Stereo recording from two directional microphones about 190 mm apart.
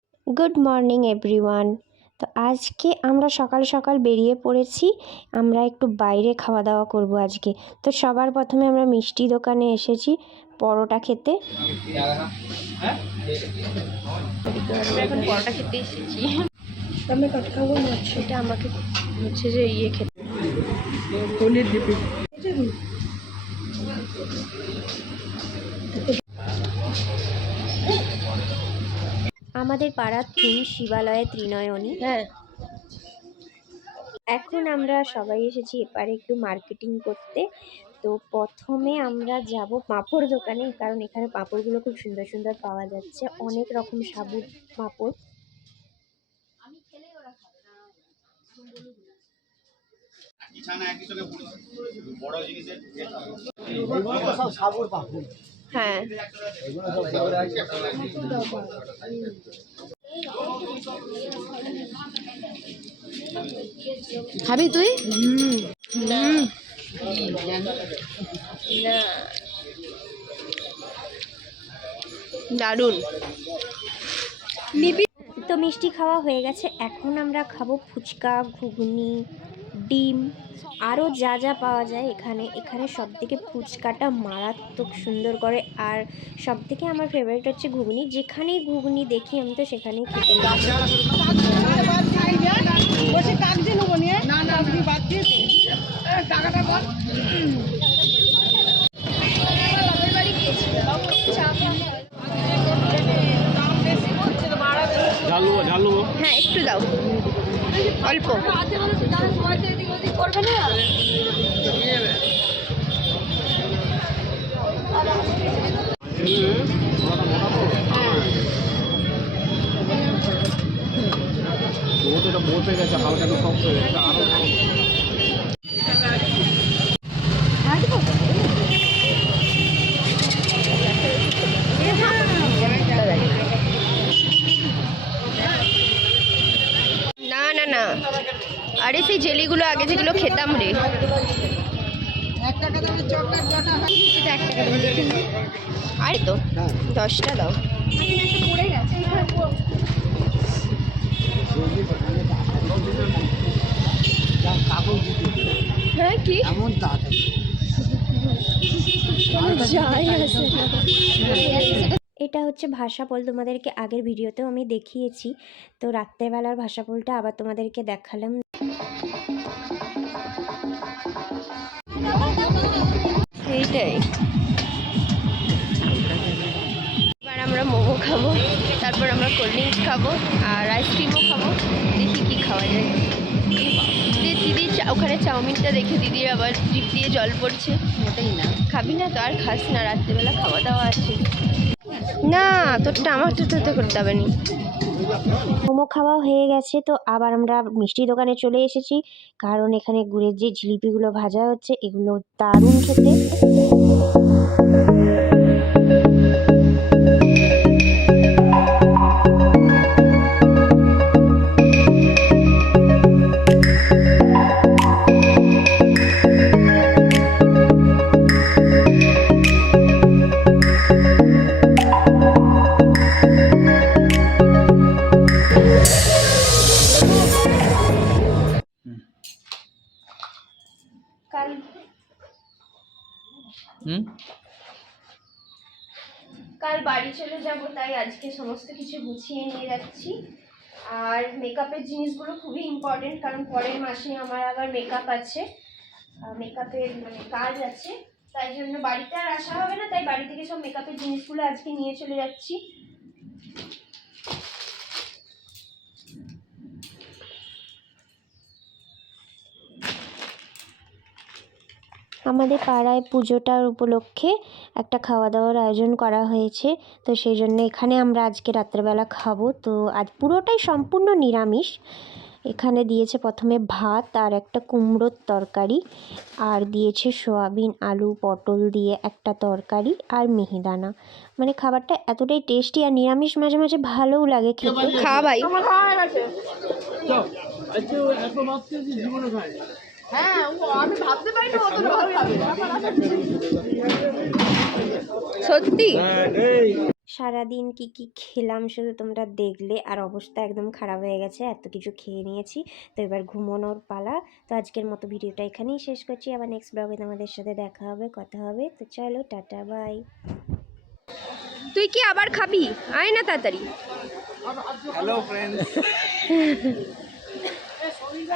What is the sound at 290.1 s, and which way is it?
Speech, 20° left (ahead or behind).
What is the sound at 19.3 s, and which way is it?
Speech, 5° left (ahead or behind).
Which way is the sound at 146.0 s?
Centre (ahead or behind).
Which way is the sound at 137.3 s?
5° right (ahead or behind).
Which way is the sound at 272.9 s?
25° right (ahead or behind).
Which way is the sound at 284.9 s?
5° right (ahead or behind).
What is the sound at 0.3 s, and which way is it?
Speech, 35° right (ahead or behind).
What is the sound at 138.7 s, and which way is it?
A woman's voice, centre (ahead or behind).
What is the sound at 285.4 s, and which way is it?
Speech, 20° left (ahead or behind).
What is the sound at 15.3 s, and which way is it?
Speech, 5° left (ahead or behind).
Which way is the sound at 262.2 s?
35° right (ahead or behind).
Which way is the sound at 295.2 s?
5° right (ahead or behind).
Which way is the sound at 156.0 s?
35° right (ahead or behind).